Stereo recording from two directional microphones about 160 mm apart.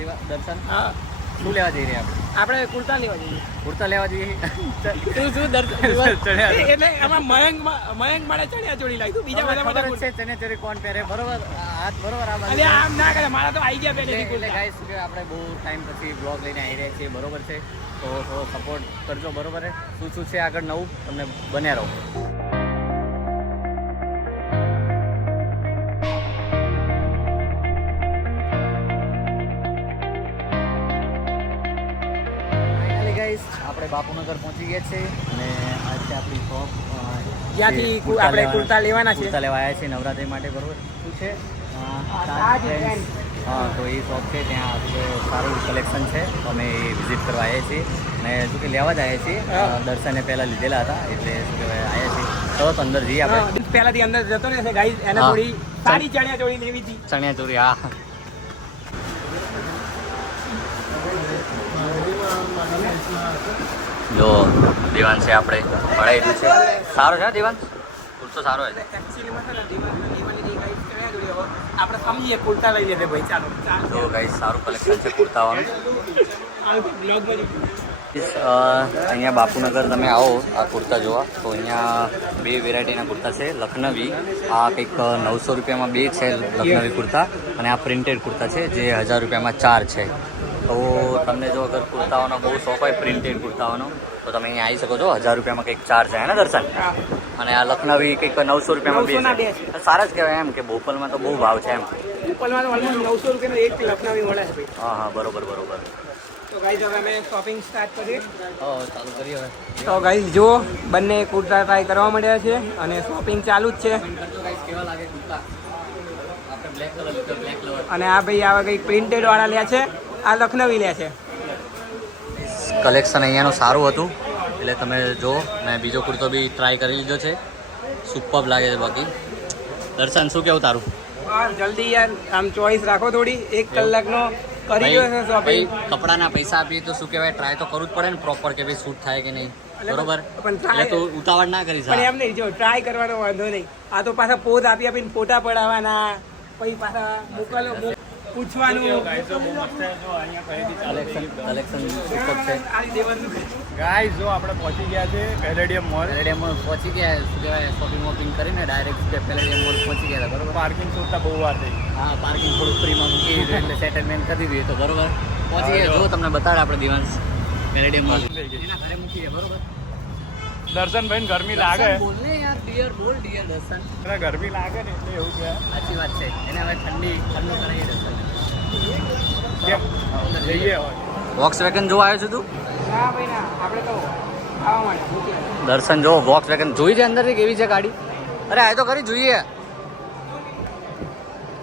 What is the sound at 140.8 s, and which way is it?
A man's voice, 40° right (ahead or behind).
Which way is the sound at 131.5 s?
Centre (ahead or behind).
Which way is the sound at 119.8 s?
Centre (ahead or behind).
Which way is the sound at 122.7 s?
20° right (ahead or behind).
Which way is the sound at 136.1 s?
45° right (ahead or behind).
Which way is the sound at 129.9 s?
50° right (ahead or behind).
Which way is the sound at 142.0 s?
15° left (ahead or behind).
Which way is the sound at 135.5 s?
30° right (ahead or behind).